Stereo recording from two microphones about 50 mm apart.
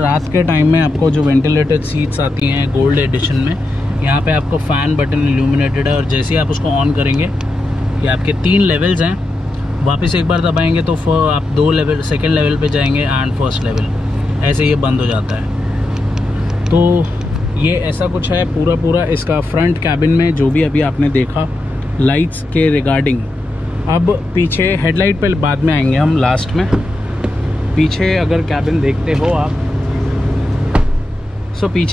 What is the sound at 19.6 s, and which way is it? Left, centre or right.
Speech, right.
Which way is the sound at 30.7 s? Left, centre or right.
Right.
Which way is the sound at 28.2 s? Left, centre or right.
Centre.